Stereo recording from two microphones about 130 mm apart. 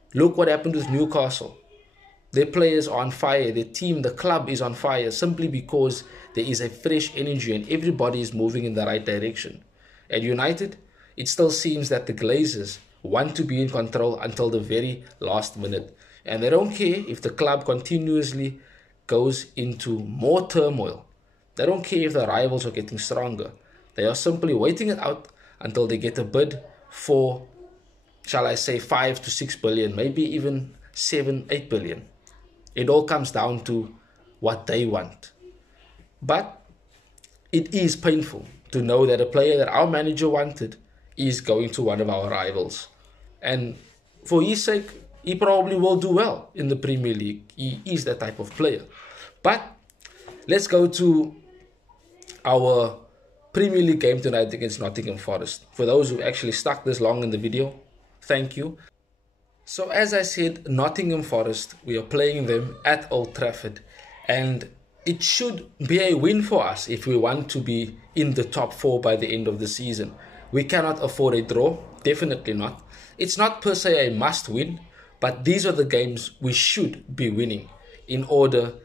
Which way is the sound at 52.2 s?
25° right (ahead or behind).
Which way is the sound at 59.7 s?
20° right (ahead or behind).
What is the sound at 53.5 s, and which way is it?
Speech, 25° right (ahead or behind).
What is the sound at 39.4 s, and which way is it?
Speech, 20° right (ahead or behind).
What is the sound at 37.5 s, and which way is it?
Speech, 20° right (ahead or behind).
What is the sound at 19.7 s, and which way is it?
Speech, 20° right (ahead or behind).